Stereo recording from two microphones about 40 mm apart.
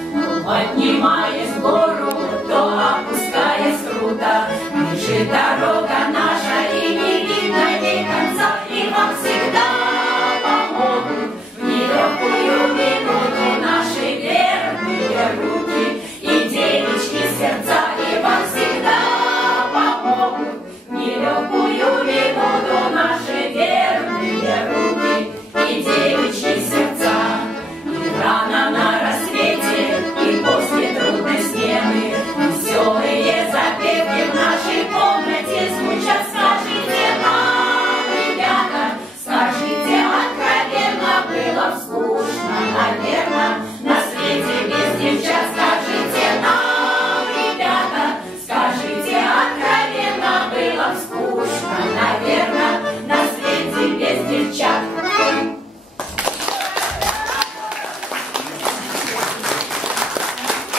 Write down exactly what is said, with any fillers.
Поднимаясь в гору, то опускаясь круто, бежит дорога наша, и не видно ей конца, и вам всегда помогут в нелегкую минуту наши верные руки и девичьи сердца, и вам всегда помогут в нелегкую минуту наши верные руки и девичьи сердца. И рано на рассвете, и после трудной смены веселые запевки в нашей комнате звучат. Скажите нам, ребята, скажите откровенно, было скучно, наверно, на свете без девчат. Скажите нам, ребята, скажите откровенно, было скучно, наверно, на свете без девчат.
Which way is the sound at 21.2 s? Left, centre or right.
Centre.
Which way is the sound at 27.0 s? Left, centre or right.
Centre.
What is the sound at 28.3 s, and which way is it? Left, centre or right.
Choir, centre.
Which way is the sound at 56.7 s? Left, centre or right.
Right.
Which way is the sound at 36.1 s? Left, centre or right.
Centre.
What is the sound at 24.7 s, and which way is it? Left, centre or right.
Accordion, centre.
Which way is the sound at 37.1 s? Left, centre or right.
Centre.